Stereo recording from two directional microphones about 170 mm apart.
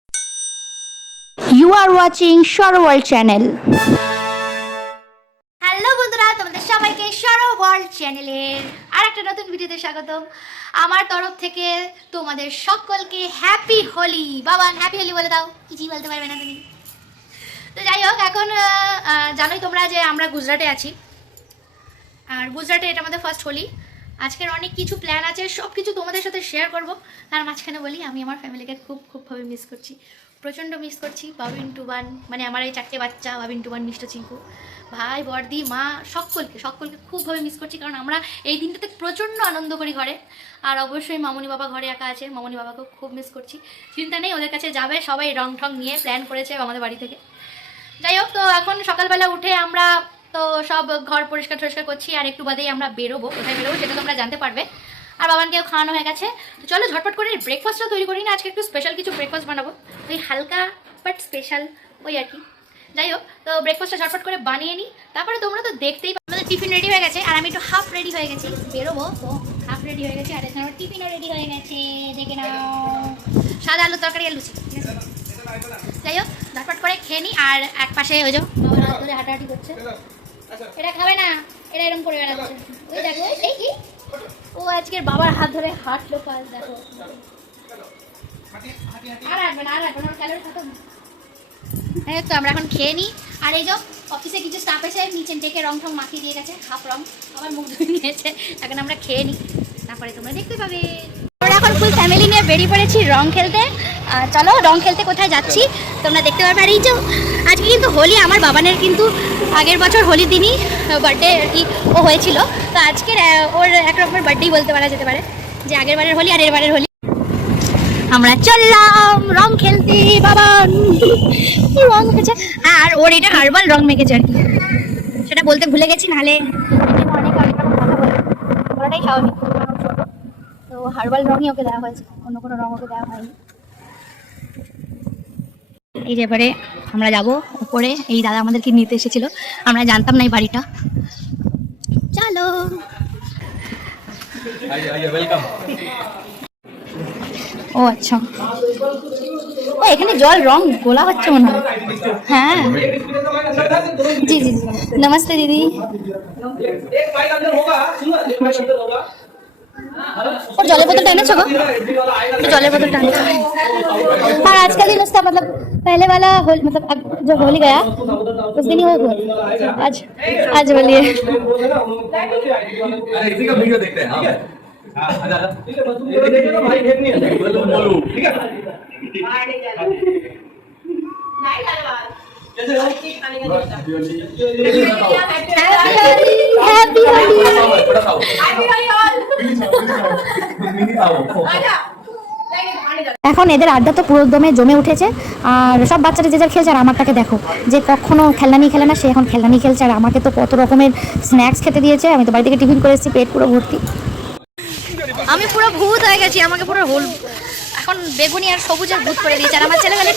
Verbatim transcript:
You are watching Shoro World channel. Hello বন্ধুরা, তোমাদের সবাইকে শরো ওয়ার্ল্ড চ্যানেলের আর একটা নতুন ভিডিওতে স্বাগতম। আমার তরফ থেকে তোমাদের সকলকে হ্যাপি হোলি। বাবান হ্যাপি হোলি বলে দাও, কিছুই বলতে পারবে না তুমি। তো যাই হোক, এখন জানোই তোমরা যে আমরা গুজরাটে আছি, আর গুজরাটে এটা আমাদের ফার্স্ট হোলি। আজকের অনেক কিছু প্ল্যান আছে, সব কিছু তোমাদের সাথে শেয়ার করবো। আর মাঝখানে বলি, আমি আমার ফ্যামিলিকে খুব খুবভাবে মিস করছি, প্রচণ্ড মিস করছি। বাবিন টুবান মানে আমার এই চারটে বাচ্চা, বাবিন টুবান মিষ্ট চিঙ্কু, ভাই বর্দি, মা, সকলকে সকলকে খুবভাবে মিস করছি। কারণ আমরা এই দিনটাতে প্রচণ্ড আনন্দ করি ঘরে। আর অবশ্যই মামনি বাবা ঘরে একা আছে, মামনি বাবাকেও খুব মিস করছি। চিন্তা নেই, ওদের কাছে যাবে সবাই, রং ঠং নিয়ে প্ল্যান করেছে আমাদের বাড়ি থেকে। যাই হোক, তো এখন সকালবেলা উঠে আমরা তো সব ঘর পরিষ্কার টরিষ্কার করছি, আর একটু বাদেই আমরা বেরোবো। কোথায় বেরোবো সেটা তোমরা জানতে পারবে। আর বাবানকেও খাওয়ানো হয়ে গেছে, তো চলো ঝটপট করে ব্রেকফাস্টটা তৈরি করি না। আজকে একটু স্পেশাল কিছু ব্রেকফাস্ট বানাবো, ওই হালকা বাট স্পেশাল, ওই আর কি। যাই হোক, তো ব্রেকফাস্টটা ঝটপট করে বানিয়ে নিই, তারপরে তোমরা তো দেখতেই পাবে। আমাদের টিফিন রেডি হয়ে গেছে, আর আমি একটু হাফ রেডি হয়ে গেছি, বেরোবো তো হাফ রেডি হয়ে গেছে। আর এখানে আমার টিফিনও রেডি হয়ে গেছে, দেখে নাও, সাদা আলুর তরকারি আর লুচি। যাই হোক, ঝটপট করে খেয়ে নিই। আর এক পাশে ওই যে বাবার হাত ধরে হাঁটাহাঁটি করছে, এটা খাবে না, এটা এরকম করে বেড়াচ্ছে। ওই দেখো, এই কি ও আজকের বাবার হাত ধরে হাঁটলো কাজ, দেখো। আর আসবে না, আর আসবে না, ক্যালোরি খতম। তো আমরা এখন খেয়ে নিই। আর এই যে অফিসে কিছু স্টাফ এসে নিচে ডেকে রং ঠং মাখিয়ে দিয়ে গেছে, হাফ রং, আবার মুখ ধুয়ে নিয়েছে। এখন আমরা খেয়ে নিই, তারপরে তোমরা দেখতে পাবে। আমরা এখন ফুল ফ্যামিলি নিয়ে বেরিয়ে পড়েছি রং খেলতে। চলো রং খেলতে কোথায় যাচ্ছি তোমরা দেখতে পারবে। আর এই যে আজকে কিন্তু হোলি, আমার বাবানের কিন্তু আগের বছর হোলির দিনই বার্থডে আর কি ও হয়েছিল। তো আজকের ওর এক রকমের বার্থডেই বলতে পারা যেতে পারে, যে আগের বারের হোলি আর এর বারের হোলি। আমরা চললাম রং খেলতে, বাবা রং মেখেছে, আর ওর এটা হার্বাল রং মেখেছে আর কি, সেটা বলতে ভুলে গেছি, নাহলে অনেক অনেক রকম কথা বলে, বলাটাই স্বাভাবিক। তো হার্বাল রঙই ওকে দেওয়া হয়েছে, অন্য কোনো রঙ ওকে দেওয়া হয়নি। এই যে এবারে আমরা যাবো উপরে, এই দাদা আমাদেরকে নিতে এসেছিল, আমরা জানতাম না এই বাড়িটা। চলো ও আচ্ছা, ও এখানে জল রং গোলা হচ্ছে মনে হয়। হ্যাঁ জি জি, নমস্তে দিদি। और जलेर बोतल टाइम छो जलेर बोतल टाइम। और आज का दिन उसका मतलब पहले वाला होल, मतलब जब होली गया उस दिन ही हो गया, आज आज बोलिए। अरे इसी का वीडियो देखते हैं। हां आजा ठीक है, बस ये देखिए ना भाई, भेज नहीं है बोलो बोलो, ठीक है। नहीं धन्यवाद, कैसे हो खाने का देता हैप्पी होली, हैप्पी होली, थोड़ा खाओ, हैप्पी होली ऑल मिनी खाओ, आजा। এখন এদের আড্ডা তো পুরো দমে জমে উঠেছে, আর সব বাচ্চারা যে যার খেলছে। আর আমারটাকে দেখো, যে কখনো খেলনা নিয়ে খেলে না, সে এখন খেলনা নিয়ে খেলছে। আর আমাকে তো কত রকমের স্ন্যাক্স খেতে দিয়েছে, আমি তো বাড়ি থেকে টিফিন করে এসেছি, পেট পুরো ভর্তি। আমি পুরো ভূত হয়ে গেছি, আমাকে পুরো হোল এখন বেগুনি আর সবুজের ভূত করে দিয়েছে। আর আমার ছেলেবেলে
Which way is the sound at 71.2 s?
35° right (ahead or behind).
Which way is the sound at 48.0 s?
5° left (ahead or behind).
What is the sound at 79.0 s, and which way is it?
A woman's voice, 55° left (ahead or behind).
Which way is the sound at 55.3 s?
15° left (ahead or behind).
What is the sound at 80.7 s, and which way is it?
A woman's voice, 55° left (ahead or behind).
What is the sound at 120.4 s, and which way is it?
Speech, 25° right (ahead or behind).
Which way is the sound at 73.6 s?
Centre (ahead or behind).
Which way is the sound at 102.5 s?
Centre (ahead or behind).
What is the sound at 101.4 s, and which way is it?
Speech, 15° right (ahead or behind).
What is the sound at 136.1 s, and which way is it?
Speech, centre (ahead or behind).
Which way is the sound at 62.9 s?
10° left (ahead or behind).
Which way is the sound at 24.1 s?
5° left (ahead or behind).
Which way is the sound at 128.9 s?
Centre (ahead or behind).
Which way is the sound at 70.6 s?
20° right (ahead or behind).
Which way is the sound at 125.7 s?
15° left (ahead or behind).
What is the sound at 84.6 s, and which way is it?
A woman's voice, 15° left (ahead or behind).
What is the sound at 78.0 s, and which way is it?
Speech, 20° left (ahead or behind).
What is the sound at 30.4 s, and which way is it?
Speech, 5° left (ahead or behind).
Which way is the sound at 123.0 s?
10° left (ahead or behind).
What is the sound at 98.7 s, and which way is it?
A woman's voice, 10° left (ahead or behind).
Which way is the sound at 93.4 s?
15° right (ahead or behind).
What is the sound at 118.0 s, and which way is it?
Speech, 5° right (ahead or behind).